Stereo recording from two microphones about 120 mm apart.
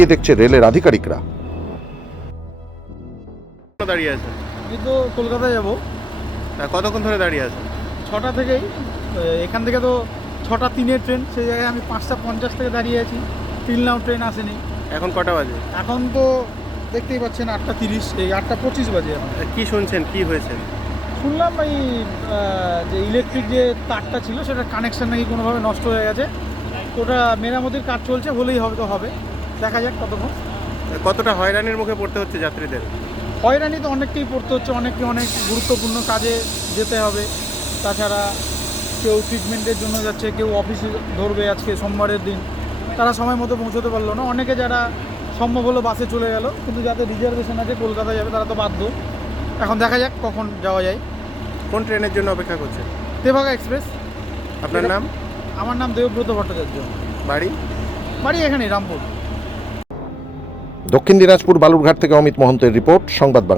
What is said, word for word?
দেখছে রেলের আধিকারিকরা। দাঁড়িয়ে আছে এই তো কলকাতায় যাবো। কতক্ষণ ধরে দাঁড়িয়ে আছে? ছটা থেকেই। এখান থেকে তো ছটা তিনের ট্রেন, সেই জায়গায় আমি পাঁচটা পঞ্চাশ থেকে দাঁড়িয়ে আছি। তিন নাও ট্রেন আসেনি। এখন কটা বাজে? এখন তো দেখতেই পাচ্ছেন আটটা তিরিশ, এই আটটা পঁচিশ বাজে। এখন কি শুনছেন, কি হয়েছে? শুনলাম এই যে ইলেকট্রিক যে তারটা ছিল সেটা কানেকশান নাকি কোনোভাবে নষ্ট হয়ে গেছে, ওটা মেরামতির কাজ চলছে, বলেই হবে তো হবে, দেখা যাক কতক্ষণ। কতটা হয়রানির মুখে পড়তে হচ্ছে যাত্রীদের? হয়রানি তো অনেকটাই পড়তে হচ্ছে, অনেককে অনেক গুরুত্বপূর্ণ কাজে যেতে হবে। তাছাড়া কেউ ট্রিটমেন্টের জন্য যাচ্ছে, কেউ অফিসে ধরবে আজকে সোমবারের দিন, তারা সময় মতো পৌঁছতে পারলো না। অনেকে যারা সম্ভব হলো বাসে চলে গেল, কিন্তু যাদের রিজার্ভেশন আছে কলকাতায় যাবে তারা তো বাধ্য। এখন দেখা যাক কখন যাওয়া যায়। কোন ট্রেনের জন্য অপেক্ষা করছে? তেভাগা এক্সপ্রেস। আপনার নাম? আমার নাম দেবব্রত ভট্টাচার্য। বাড়ি? বাড়ি এখানে রামপুর। দক্ষিণ দিনাজপুর বালুরঘাট থেকে অমিত মহন্তের রিপোর্ট, সংবাদ।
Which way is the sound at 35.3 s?
90° left.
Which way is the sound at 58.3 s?
5° left (ahead or behind).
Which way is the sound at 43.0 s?
20° left (ahead or behind).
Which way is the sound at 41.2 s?
5° right (ahead or behind).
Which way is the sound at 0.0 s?
10° right (ahead or behind).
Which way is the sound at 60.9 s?
10° left (ahead or behind).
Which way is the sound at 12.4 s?
10° left (ahead or behind).